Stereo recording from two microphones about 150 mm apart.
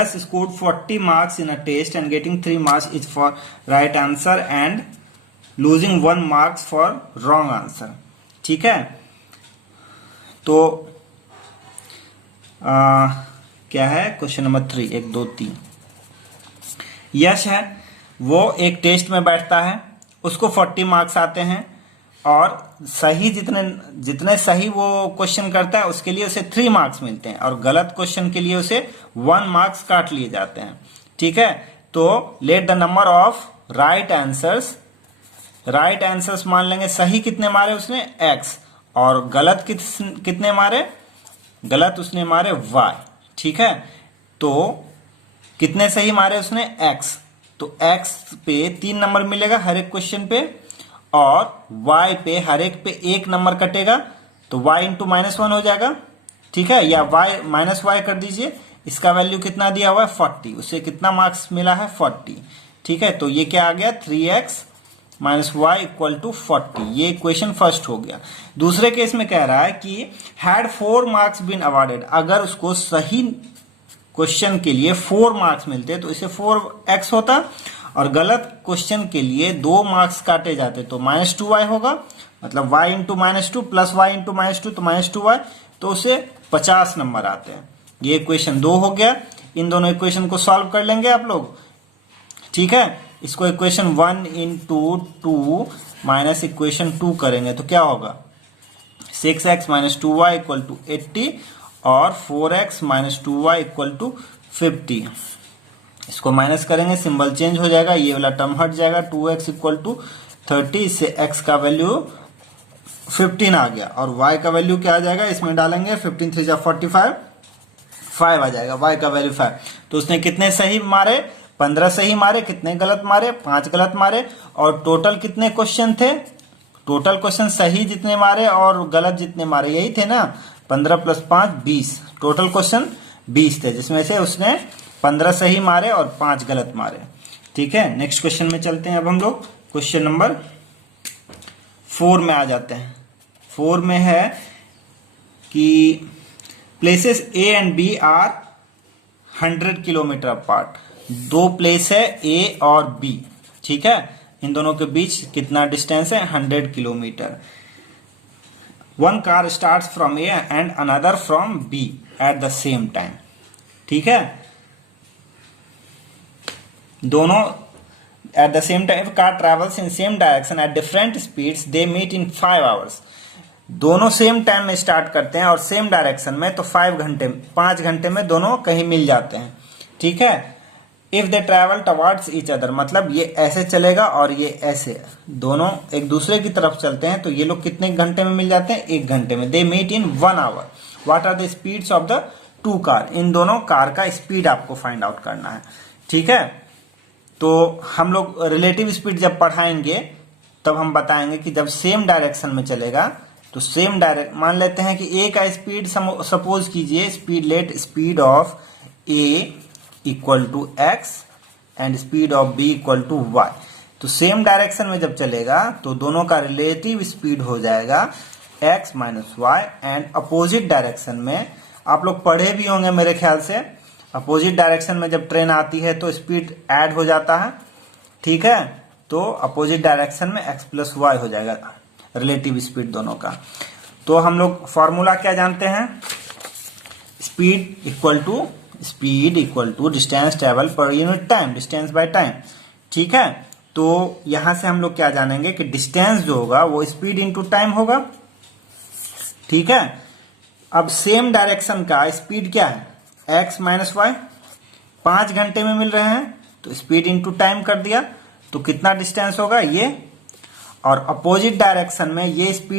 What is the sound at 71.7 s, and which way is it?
Speech, 35° left (ahead or behind).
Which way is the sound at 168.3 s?
50° left (ahead or behind).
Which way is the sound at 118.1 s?
30° left (ahead or behind).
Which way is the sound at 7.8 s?
30° left (ahead or behind).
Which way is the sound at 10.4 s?
35° left (ahead or behind).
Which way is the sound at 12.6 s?
50° left (ahead or behind).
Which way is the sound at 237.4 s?
25° left (ahead or behind).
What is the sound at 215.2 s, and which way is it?
Speech, 20° left (ahead or behind).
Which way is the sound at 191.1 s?
30° left (ahead or behind).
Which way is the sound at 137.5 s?
45° left (ahead or behind).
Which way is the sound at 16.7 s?
45° left (ahead or behind).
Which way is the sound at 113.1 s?
35° left (ahead or behind).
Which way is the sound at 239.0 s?
30° left (ahead or behind).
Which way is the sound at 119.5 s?
40° left (ahead or behind).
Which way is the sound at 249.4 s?
20° left (ahead or behind).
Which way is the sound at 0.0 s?
55° left (ahead or behind).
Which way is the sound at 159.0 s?
50° left (ahead or behind).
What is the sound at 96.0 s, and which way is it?
Speech, 30° left (ahead or behind).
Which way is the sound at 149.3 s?
40° left (ahead or behind).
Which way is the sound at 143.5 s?
50° left (ahead or behind).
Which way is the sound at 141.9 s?
50° left (ahead or behind).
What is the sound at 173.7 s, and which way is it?
Speech, 25° left (ahead or behind).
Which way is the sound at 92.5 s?
30° left (ahead or behind).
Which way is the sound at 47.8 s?
35° left (ahead or behind).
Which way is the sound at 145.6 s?
55° left (ahead or behind).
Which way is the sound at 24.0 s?
25° left (ahead or behind).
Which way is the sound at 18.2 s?
50° left (ahead or behind).